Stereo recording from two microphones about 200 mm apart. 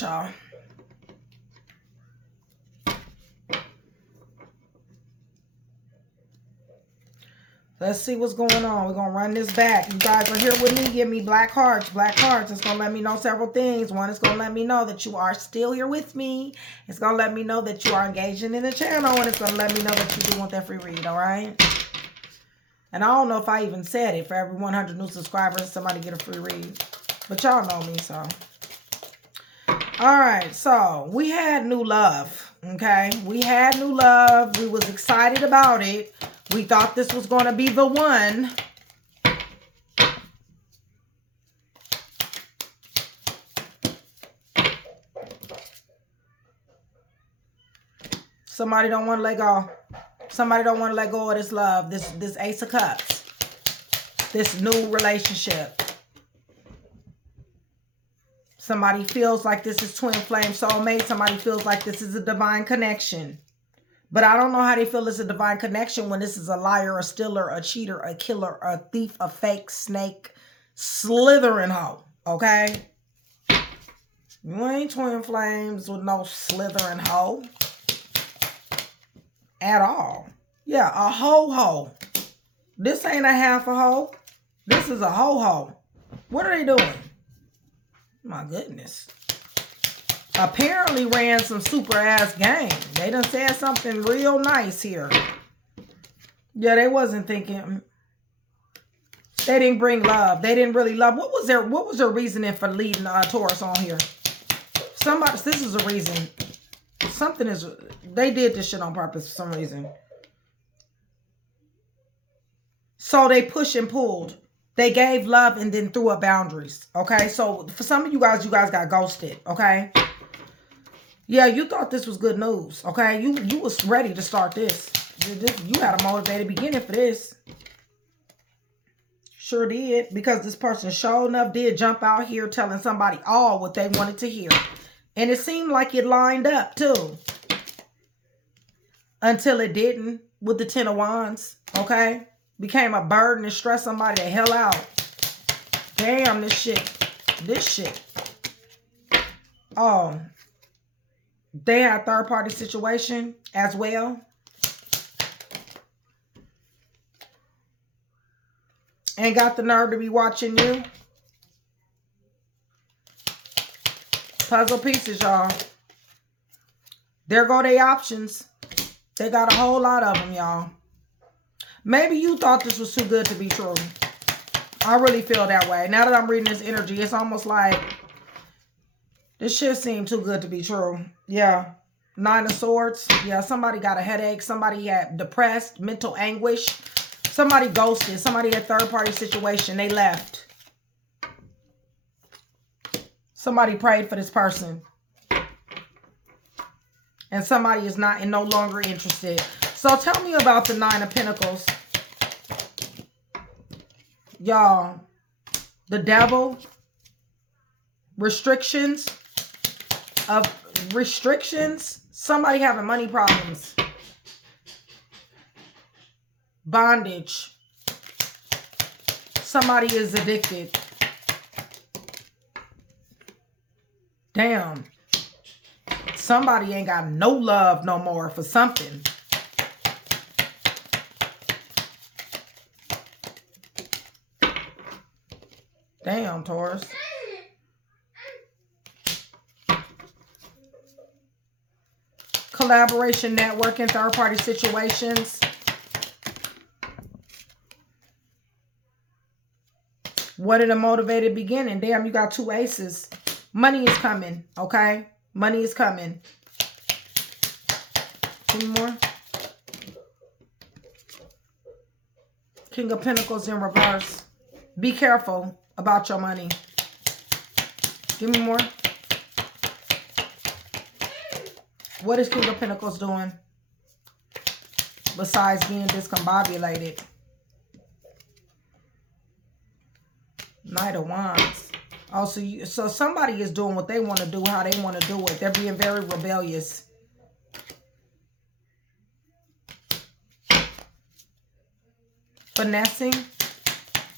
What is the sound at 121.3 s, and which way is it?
Speech, 5° right (ahead or behind).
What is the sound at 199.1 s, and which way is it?
Speech, 35° right (ahead or behind).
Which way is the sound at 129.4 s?
10° right (ahead or behind).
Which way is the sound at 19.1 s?
40° right (ahead or behind).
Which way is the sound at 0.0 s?
5° right (ahead or behind).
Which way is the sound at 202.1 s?
35° right (ahead or behind).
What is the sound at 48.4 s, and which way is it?
Speech, 5° right (ahead or behind).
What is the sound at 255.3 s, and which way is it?
A woman's voice, 5° right (ahead or behind).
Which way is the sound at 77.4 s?
30° right (ahead or behind).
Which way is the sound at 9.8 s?
40° right (ahead or behind).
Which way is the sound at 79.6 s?
10° right (ahead or behind).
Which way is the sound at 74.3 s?
5° right (ahead or behind).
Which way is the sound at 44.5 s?
40° right (ahead or behind).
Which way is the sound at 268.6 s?
35° right (ahead or behind).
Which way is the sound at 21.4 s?
40° right (ahead or behind).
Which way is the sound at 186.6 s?
30° right (ahead or behind).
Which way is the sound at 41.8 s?
35° right (ahead or behind).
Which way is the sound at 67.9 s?
Centre (ahead or behind).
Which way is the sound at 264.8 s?
5° right (ahead or behind).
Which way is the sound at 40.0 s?
40° right (ahead or behind).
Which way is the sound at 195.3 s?
40° right (ahead or behind).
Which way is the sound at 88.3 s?
5° right (ahead or behind).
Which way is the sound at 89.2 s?
30° right (ahead or behind).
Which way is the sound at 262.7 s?
5° right (ahead or behind).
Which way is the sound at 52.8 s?
30° right (ahead or behind).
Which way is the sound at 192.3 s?
50° right (ahead or behind).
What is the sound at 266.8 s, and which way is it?
Typewriter, 35° right (ahead or behind).